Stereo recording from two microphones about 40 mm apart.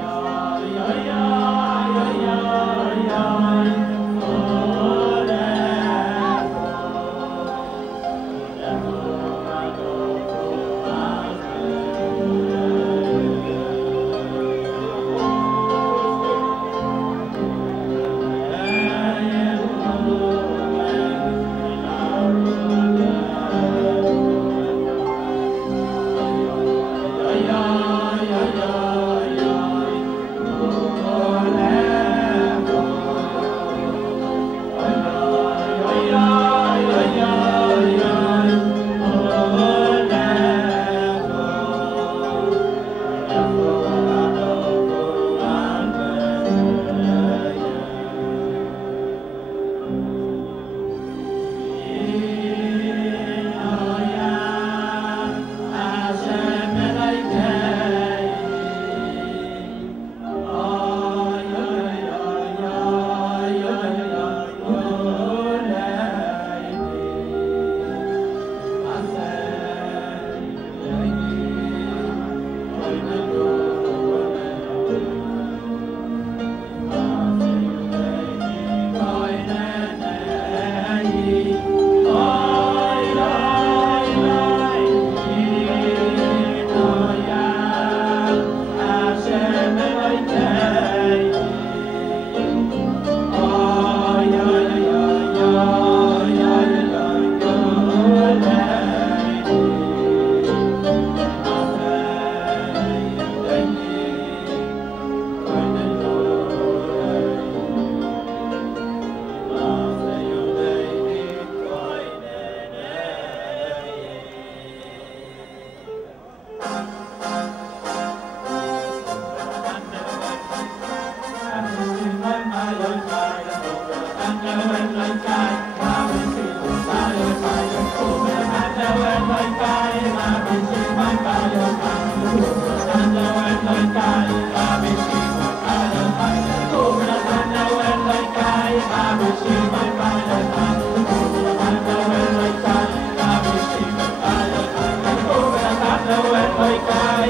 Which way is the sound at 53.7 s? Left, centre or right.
Right.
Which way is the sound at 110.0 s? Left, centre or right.
Right.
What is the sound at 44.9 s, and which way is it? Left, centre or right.
Music, right.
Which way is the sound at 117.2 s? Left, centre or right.
Right.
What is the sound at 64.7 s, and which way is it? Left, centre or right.
Chant, centre.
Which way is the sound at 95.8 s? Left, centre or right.
Centre.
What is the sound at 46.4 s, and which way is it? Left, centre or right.
Music, right.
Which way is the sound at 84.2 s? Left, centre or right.
Right.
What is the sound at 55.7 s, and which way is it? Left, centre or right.
Music, centre.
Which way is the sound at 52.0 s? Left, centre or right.
Right.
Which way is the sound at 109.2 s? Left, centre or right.
Centre.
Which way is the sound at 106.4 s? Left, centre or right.
Right.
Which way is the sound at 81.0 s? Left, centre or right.
Right.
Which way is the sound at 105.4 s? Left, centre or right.
Right.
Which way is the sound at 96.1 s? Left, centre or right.
Right.